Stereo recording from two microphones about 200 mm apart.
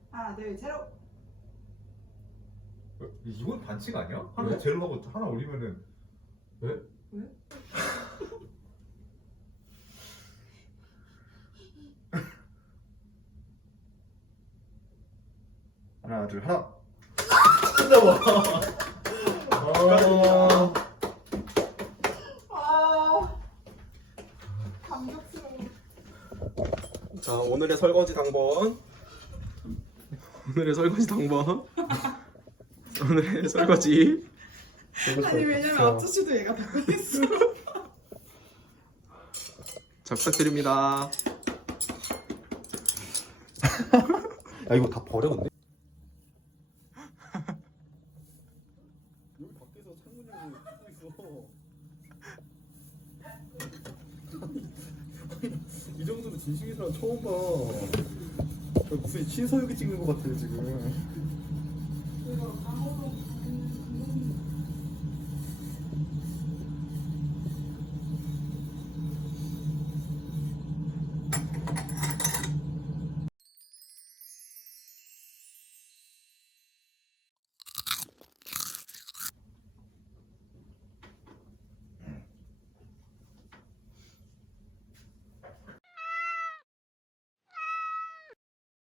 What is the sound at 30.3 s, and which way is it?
A man's voice, centre (ahead or behind).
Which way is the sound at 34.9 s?
40° right (ahead or behind).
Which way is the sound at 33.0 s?
Centre (ahead or behind).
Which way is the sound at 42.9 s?
Centre (ahead or behind).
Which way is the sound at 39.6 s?
Centre (ahead or behind).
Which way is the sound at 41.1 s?
35° right (ahead or behind).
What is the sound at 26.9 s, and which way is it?
Speech, 20° right (ahead or behind).